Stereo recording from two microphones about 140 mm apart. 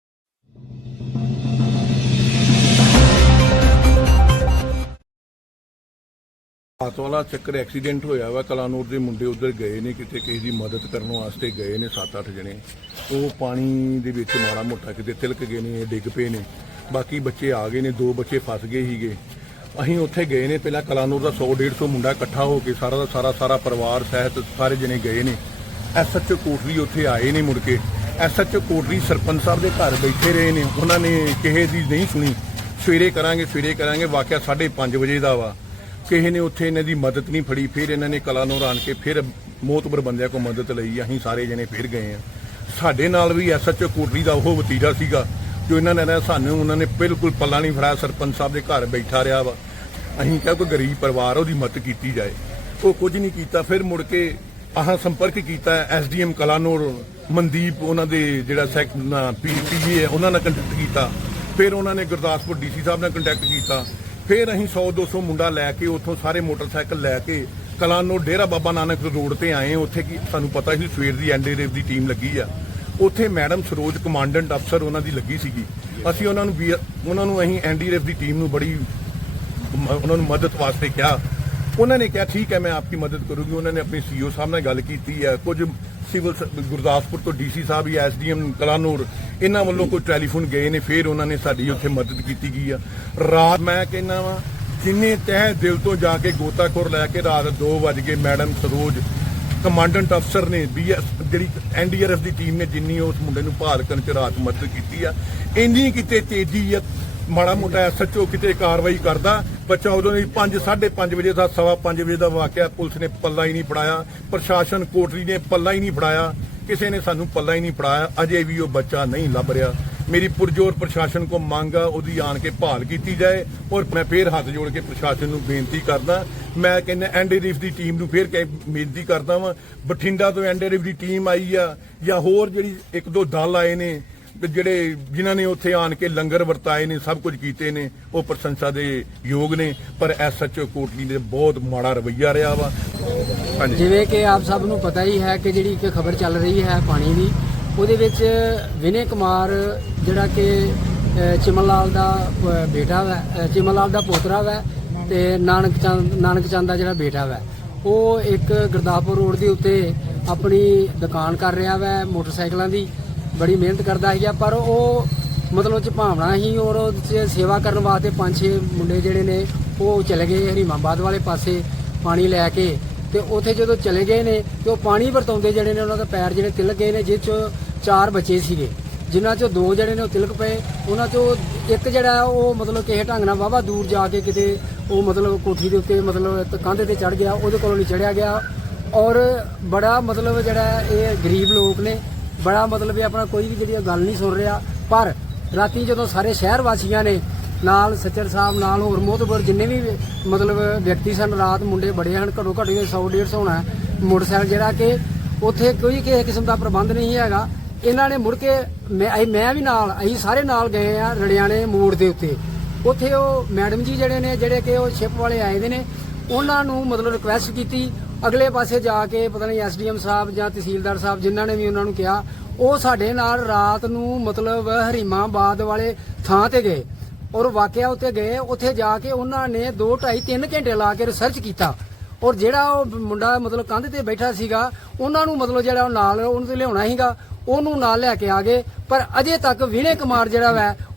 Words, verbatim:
ਰਾਤ ਵਾਲਾ ਚੱਕਰ ਐਕਸੀਡੈਂਟ ਹੋਇਆ ਵਾ ਕਲਾਨੌਰ ਦੇ ਮੁੰਡੇ ਉੱਧਰ ਗਏ ਨੇ ਕਿਤੇ ਕਿਸੇ ਦੀ ਮਦਦ ਕਰਨ ਵਾਸਤੇ ਗਏ ਨੇ ਸੱਤ ਅੱਠ ਜਣੇ ਉਹ ਪਾਣੀ ਦੇ ਵਿੱਚ ਮਾੜਾ ਮੋਟਾ ਕਿਤੇ ਤਿਲਕ ਗਏ ਨੇ ਡਿੱਗ ਪਏ ਨੇ ਬਾਕੀ ਬੱਚੇ ਆ ਗਏ ਨੇ ਦੋ ਬੱਚੇ ਫਸ ਗਏ ਸੀਗੇ ਅਸੀਂ ਉੱਥੇ ਗਏ ਨੇ ਪਹਿਲਾਂ ਕਲਾਨੌਰ ਦਾ ਸੌ ਡੇਢ ਸੌ ਮੁੰਡਾ ਇਕੱਠਾ ਹੋ ਕੇ ਸਾਰਾ ਦਾ ਸਾਰਾ ਸਾਰਾ ਪਰਿਵਾਰ ਸਹਿਤ ਸਾਰੇ ਜਣੇ ਗਏ ਨੇ ਐਸ ਐਚ ਓ ਕੋਟਲੀ ਉੱਥੇ ਆਏ ਨੇ ਮੁੜ K S H O Kotli sarpanch ਸਾਹਿਬ ਦੇ ਘਰ ਬੈਠੇ ਰਹੇ ਨੇ ਉਹਨਾਂ ਨੇ ਕਿਸੇ ਦੀ ਨਹੀਂ ਸੁਣੀ ਸਵੇਰੇ ਕਰਾਂਗੇ ਸਵੇਰੇ ਕਰਾਂਗੇ ਵਾਕਿਆ ਸਾਢੇ ਪੰਜ ਵਜੇ ਦਾ ਵਾ ਕਿਸੇ ਨੇ ਉੱਥੇ ਇਹਨਾਂ ਦੀ ਮਦਦ ਨਹੀਂ ਫੜੀ ਫਿਰ ਇਹਨਾਂ ਨੇ ਕਲਾਨੌਰ ਆਣ ਕੇ ਫਿਰ ਮੋਤਬਰ ਬੰਦਿਆਂ ਕੋਲ ਮਦਦ ਲਈ ਅਸੀਂ ਸਾਰੇ ਜਣੇ ਫਿਰ ਗਏ ਆ ਸਾਡੇ ਨਾਲ ਵੀ ਐਸ ਐਚ ਓ ਕੋਟਲੀ ਦਾ ਉਹ ਵਤੀਰਾ ਸੀਗਾ ਜੋ ਇਹਨਾਂ ਨੇ ਸਾਨੂੰ ਉਹਨਾਂ ਨੇ ਬਿਲਕੁਲ ਪੱਲਾ ਨਹੀਂ ਫੜਾਇਆ ਸਰਪੰਚ ਸਾਹਿਬ ਦੇ ਘਰ ਬੈਠਾ ਰਿਹਾ ਵਾ ਅਸੀਂ ਕਿਹਾ ਕੋਈ ਗਰੀਬ ਪਰਿਵਾਰ ਉਹਦੀ ਮਦਦ ਕੀਤੀ ਜਾਏ ਉਹ ਕੁਝ ਨਹੀਂ ਕੀਤਾ ਫਿਰ ਮੁੜ ਕੇ ਆਹ ਸੰਪਰਕ ਕੀਤਾ S D M Kalanaur Mandeep ਉਹਨਾਂ ਦੇ ਜਿਹੜਾ ਸੈਕ ਪੀ ਪੀ ਹੈ ਉਹਨਾਂ ਨਾਲ ਕੰਟੈਕਟ ਕੀਤਾ ਫਿਰ ਉਹਨਾਂ ਨੇ ਗੁਰਦਾਸਪੁਰ ਡੀ ਸੀ ਸਾਹਿਬ ਨਾਲ ਕੰਟੈਕਟ ਕੀਤਾ ਫਿਰ ਅਸੀਂ ਸੌ ਦੋ ਸੌ ਮੁੰਡਾ ਲੈ ਕੇ ਉੱਥੋਂ ਸਾਰੇ ਮੋਟਰਸਾਈਕਲ ਲੈ ਕੇ ਕਲਾਨੌਰ ਡੇਰਾ ਬਾਬਾ ਨਾਨਕ ਰੋਡ ਤੇ ਆਏ ਉੱਥੇ ਕੀ ਸਾਨੂੰ ਪਤਾ ਸੀ ਸਵੇਰ ਦੀ ਐਨ ਡੀ ਆਰ ਐਫ ਦੀ ਟੀਮ ਲੱਗੀ ਆ ਉੱਥੇ ਮੈਡਮ ਸਰੋਜ ਕਮਾਂਡੈਂਟ ਅਫਸਰ ਉਹਨਾਂ ਦੀ ਲੱਗੀ ਸੀਗੀ ਅਸੀਂ ਉਹਨਾਂ ਨੂੰ ਉਹਨਾਂ ਨੂੰ ਅਸੀਂ ਐਨ ਡੀ ਆਰ ਐਫ ਦੀ ਟੀਮ ਨੂੰ ਬੜੀ ਉਹਨਾਂ ਨੂੰ ਮਦਦ ਵਾਸਤੇ ਕਿਹਾ ਉਹਨਾਂ ਨੇ ਕਿਹਾ ਠੀਕ ਹੈ ਮੈਂ ਆਪਕੀ ਮਦਦ ਕਰੂੰਗੀ ਉਹਨਾਂ ਨੇ ਆਪਣੇ ਸੀ ਓ ਸਾਹਿਬ ਨਾਲ ਗੱਲ ਕੀਤੀ ਹੈ ਕੁਝ ਸਿਵਲ ਗੁਰਦਾਸਪੁਰ ਤੋਂ ਡੀ ਸੀ ਸਾਹਿਬ ਜਾਂ ਐਸ ਡੀ ਐਮ ਕਲਾਨੌਰ ਇਹਨਾਂ ਵੱਲੋਂ ਕੋਈ ਟੈਲੀਫੋਨ ਗਏ ਨੇ ਫਿਰ ਉਹਨਾਂ ਨੇ ਸਾਡੀ ਉੱਥੇ ਮਦਦ ਕੀਤੀ ਗਈ ਆ ਰਾਤ ਮੈਂ ਕਹਿੰਦਾ ਵਾ ਜਿੰਨੇ ਤਹਿ ਦਿਲ ਤੋਂ ਜਾ ਕੇ ਗੋਤਾਖੋਰ ਲੈ ਕੇ ਰਾਤ ਦੋ ਵੱਜ ਗਏ ਮੈਡਮ ਸਰੋਜ ਕਮਾਂਡੈਂਟ ਅਫਸਰ ਨੇ ਬੀ ਐਸ ਜਿਹੜੀ ਐਨ ਡੀ ਆਰ ਐਫ ਦੀ ਟੀਮ ਨੇ ਜਿੰਨੀ ਉਸ ਮੁੰਡੇ ਨੂੰ ਭਾਲ ਕਰਨ ਚ ਰਾਤ ਮਦਦ ਕੀਤੀ ਆ ਇੰਨੀ ਕਿਤੇ ਤੇਜ਼ੀ ਆ ਮਾੜਾ ਮੋਟਾ ਐਸ ਐਚ ਓ ਕਿਤੇ ਕਾਰਵਾਈ ਕਰਦਾ ਬੱਚਾ ਉਦੋਂ ਦੀ ਪੰਜ ਸਾਢੇ ਪੰਜ ਵਜੇ ਦਾ ਸਵਾ ਪੰਜ ਵਜੇ ਦਾ ਵਾਕਿਆ ਪੁਲਿਸ ਨੇ ਪੱਲਾ ਹੀ ਨਹੀਂ ਫੜਾਇਆ ਪ੍ਰਸ਼ਾਸਨ ਕੋਟਲੀ ਨੇ ਪੱਲਾ ਹੀ ਨਹੀਂ ਫੜਾਇਆ ਕਿਸੇ ਨੇ ਸਾਨੂੰ ਪੱਲਾ ਹੀ ਨਹੀਂ ਫੜਾਇਆ ਅਜੇ ਵੀ ਉਹ ਬੱਚਾ ਨਹੀਂ ਲੱਭ ਰਿਹਾ ਮੇਰੀ ਪੁਰਜੋਰ ਪ੍ਰਸ਼ਾਸਨ ਕੋ ਮੰਗ ਆ ਉਹਦੀ ਆਣ ਕੇ ਭਾਲ ਕੀਤੀ ਜਾਏ ਔਰ ਮੈਂ ਫੇਰ ਹੱਥ ਜੋੜ ਕੇ ਪ੍ਰਸ਼ਾਸਨ ਨੂੰ ਬੇਨਤੀ ਕਰਦਾ ਮੈਂ ਕਹਿੰਦਾ ਐਨ ਡੀ ਆਰ ਐਫ ਦੀ ਟੀਮ ਨੂੰ ਫੇਰ ਬੇਨਤੀ ਕਰਦਾ ਵਾਂ ਬਠਿੰਡਾ ਤੋਂ ਐਨ ਡੀ ਆਰ ਐਫ ਦੀ ਟੀਮ ਆਈ ਆ ਜਾਂ ਹੋਰ ਜਿਹੜੀ ਇੱਕ ਦੋ ਦਲ ਆਏ ਨੇ ਜਿਹੜੇ ਜਿਨ੍ਹਾਂ ਨੇ ਉੱਥੇ ਆਣ ਕੇ ਲੰਗਰ ਵਰਤਾਏ ਨੇ ਸਭ ਕੁਝ ਕੀਤੇ ਨੇ ਉਹ ਪ੍ਰਸ਼ੰਸਾ ਦੇ ਯੋਗ ਨੇ ਪਰ ਐਸ ਐਚ ਓ ਕੋਟਲੀ ਦੇ ਬਹੁਤ ਮਾੜਾ ਰਵੱਈਆ ਰਿਹਾ ਵਾ ਜਿਵੇਂ ਕਿ ਆਪ ਸਭ ਨੂੰ ਪਤਾ ਹੀ ਹੈ ਕਿ ਜਿਹੜੀ ਇੱਕ ਖਬਰ ਚੱਲ ਰਹੀ ਹੈ ਪਾਣੀ ਦੀ ਉਹਦੇ ਵਿੱਚ ਵਿਨੇ ਕੁਮਾਰ ਜਿਹੜਾ ਕਿ ਚਿਮਨ ਲਾਲ ਦਾ ਬੇਟਾ ਵਾ ਚਿਮਨ ਲਾਲ ਦਾ ਪੋਤਰਾ ਵਾ ਤੇ ਨਾਨਕ ਚੰਦ ਨਾਨਕ ਚੰਦ ਦਾ ਜਿਹੜਾ ਬੇਟਾ ਵਾ ਉਹ ਇੱਕ ਗੁਰਦਾਸਪੁਰ ਰੋਡ ਦੇ ਉੱਤੇ ਆਪਣੀ ਦੁਕਾਨ ਕਰ ਰਿਹਾ ਵਾ ਮੋਟਰਸਾਈਕਲਾਂ ਦੀ ਬੜੀ ਮਿਹਨਤ ਕਰਦਾ ਸੀਗਾ ਪਰ ਉਹ ਮਤਲਬ ਚ ਭਾਵਨਾ ਸੀ ਔਰ ਉਹਦੇ ਸੇਵਾ ਕਰਨ ਵਾਸਤੇ ਪੰਜ ਛੇ ਮੁੰਡੇ ਜਿਹੜੇ ਨੇ ਉਹ ਚਲੇ ਗਏ ਹਰੀਮਾਬਾਦ ਵਾਲੇ ਪਾਸੇ ਪਾਣੀ ਲੈ ਕੇ ਤੇ ਉੱਥੇ ਜਦੋਂ ਚਲੇ ਗਏ ਨੇ ਤੇ ਉਹ ਪਾਣੀ ਵਰਤਾਉਂਦੇ ਜਿਹੜੇ ਨੇ ਉਹਨਾਂ ਦਾ ਪੈਰ ਜਿਹੜੇ ਤਿਲਕ ਗਏ ਨੇ ਜਿਸ 'ਚ ਚਾਰ ਬੱਚੇ ਸੀਗੇ ਜਿਨ੍ਹਾਂ 'ਚੋਂ ਦੋ ਜਿਹੜੇ ਨੇ ਉਹ ਤਿਲਕ ਪਏ ਉਹਨਾਂ 'ਚੋਂ ਇੱਕ ਜਿਹੜਾ ਉਹ ਮਤਲਬ ਕਿਸੇ ਢੰਗ ਨਾਲ ਵਾਹਵਾ ਦੂਰ ਜਾ ਕੇ ਕਿਤੇ ਉਹ ਮਤਲਬ ਕੋਠੀ ਦੇ ਉੱਤੇ ਮਤਲਬ ਕੰਧ ਤੇ ਚੜ੍ਹ ਗਿਆ ਉਹਦੇ ਕੋਲੋਂ ਨਹੀਂ ਚੜ੍ਹਿਆ ਗਿਆ ਔਰ ਬੜਾ ਮਤਲਬ ਜਿਹੜਾ ਇਹ ਗਰੀਬ ਲੋਕ ਨੇ ਬੜਾ ਮਤਲਬ ਇਹ ਆਪਣਾ ਕੋਈ ਵੀ ਜਿਹੜੀ ਗੱਲ ਨਹੀਂ ਸੁਣ ਰਿਹਾ ਪਰ ਰਾਤੀ ਜਦੋਂ ਸਾਰੇ ਸ਼ਹਿਰ ਵਾਸੀਆਂ ਨੇ ਨਾਲ ਸੱਚਰ ਸਾਹਿਬ ਨਾਲ ਹੋਰ ਮੋਹਤਬਰ ਜਿੰਨੇ ਵੀ ਮਤਲਬ ਵਿਅਕਤੀ ਸਨ ਰਾਤ ਮੁੰਡੇ ਬੜੇ ਹਨ ਘੱਟੋ ਘੱਟ ਸੌ ਡੇਢ ਸੌ ਹੋਣਾ ਮੋਟਰਸਾਈਕਲ ਜਿਹੜਾ ਕਿ ਉੱਥੇ ਕੋਈ ਕਿਸੇ ਕਿਸਮ ਦਾ ਪ੍ਰਬੰਧ ਨਹੀਂ ਹੈਗਾ ਇਹਨਾਂ ਨੇ ਮੁੜ ਕੇ ਮੈਂ ਮੈਂ ਵੀ ਨਾਲ ਅਸੀਂ ਸਾਰੇ ਨਾਲ ਗਏ ਆ ਰੜਿਆਣੇ ਮੋੜ ਦੇ ਉੱਤੇ ਉੱਥੇ ਉਹ ਮੈਡਮ ਜੀ ਜਿਹੜੇ ਨੇ ਜਿਹੜੇ ਕਿ ਉਹ ਸ਼ਿਪ ਵਾਲੇ ਆਏ ਦੇ ਨੇ ਉਹਨਾਂ ਨੂੰ ਮਤਲਬ ਰਿਕੁਐਸਟ ਕੀਤੀ ਅਗਲੇ ਪਾਸੇ ਜਾ ਕੇ ਪਤਾ ਨਹੀਂ ਐਸ ਡੀ ਐਮ ਸਾਹਿਬ ਜਾਂ ਤਹਿਸੀਲਦਾਰ ਸਾਹਿਬ ਜਿਨ੍ਹਾਂ ਨੇ ਵੀ ਉਹਨਾਂ ਨੂੰ ਕਿਹਾ ਉਹ ਸਾਡੇ ਨਾਲ ਰਾਤ ਨੂੰ ਮਤਲਬ ਹਰੀਮਾਬਾਦ ਵਾਲੇ ਥਾਂ ਤੇ ਗਏ ਔਰ ਵਾਕਿਆ ਉੱਤੇ ਗਏ ਉੱਥੇ ਜਾ ਕੇ ਉਹਨਾਂ ਨੇ ਦੋ ਢਾਈ ਤਿੰਨ ਘੰਟੇ ਲਾ ਕੇ ਰਿਸਰਚ ਕੀਤਾ ਔਰ ਜਿਹੜਾ ਉਹ ਮੁੰਡਾ ਮਤਲਬ ਕੰਧ ਤੇ ਬੈਠਾ ਸੀਗਾ ਉਹਨਾਂ ਨੂੰ ਮਤਲਬ ਜਿਹੜਾ ਉਹ ਨਾਲ ਉਹਨੂੰ ਤੇ ਲਿਆਉਣਾ ਸੀਗਾ ਉਹਨੂੰ ਨਾਲ ਲੈ ਕੇ ਆ ਗਏ ਪਰ ਅਜੇ ਤੱਕ ਵਿਨੇ ਕੁਮਾਰ ਜਿਹੜਾ ਵਾ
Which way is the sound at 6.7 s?
Centre (ahead or behind).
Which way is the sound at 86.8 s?
5° left (ahead or behind).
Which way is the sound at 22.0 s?
5° left (ahead or behind).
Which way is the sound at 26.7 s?
5° left (ahead or behind).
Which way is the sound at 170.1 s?
5° left (ahead or behind).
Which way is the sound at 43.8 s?
5° left (ahead or behind).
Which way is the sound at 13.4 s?
10° left (ahead or behind).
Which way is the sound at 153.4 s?
5° left (ahead or behind).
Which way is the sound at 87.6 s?
10° left (ahead or behind).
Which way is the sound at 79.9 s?
10° left (ahead or behind).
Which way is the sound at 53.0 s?
20° left (ahead or behind).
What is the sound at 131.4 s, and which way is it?
A man's voice, 10° left (ahead or behind).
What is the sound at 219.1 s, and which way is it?
Speech, centre (ahead or behind).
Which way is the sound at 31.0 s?
Centre (ahead or behind).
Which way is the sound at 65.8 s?
10° left (ahead or behind).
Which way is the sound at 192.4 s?
10° left (ahead or behind).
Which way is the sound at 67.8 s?
10° left (ahead or behind).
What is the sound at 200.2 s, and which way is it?
Speech, 5° left (ahead or behind).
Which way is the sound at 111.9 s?
20° left (ahead or behind).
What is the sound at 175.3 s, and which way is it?
Speech, 5° left (ahead or behind).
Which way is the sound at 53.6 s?
10° left (ahead or behind).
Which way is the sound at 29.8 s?
20° left (ahead or behind).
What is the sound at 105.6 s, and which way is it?
Speech, 5° left (ahead or behind).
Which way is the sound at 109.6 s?
10° left (ahead or behind).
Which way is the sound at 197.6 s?
10° left (ahead or behind).